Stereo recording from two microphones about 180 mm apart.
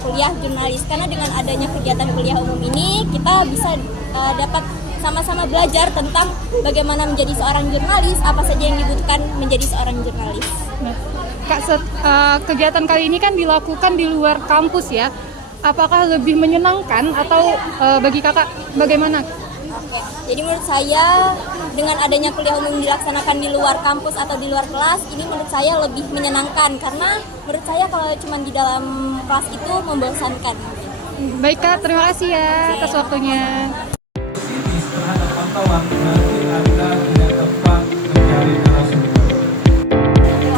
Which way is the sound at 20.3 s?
35° left (ahead or behind).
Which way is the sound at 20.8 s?
20° left (ahead or behind).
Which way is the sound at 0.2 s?
30° left (ahead or behind).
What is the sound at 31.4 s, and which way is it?
A woman's voice, 55° right (ahead or behind).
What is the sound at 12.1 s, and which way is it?
Speech, 70° right (ahead or behind).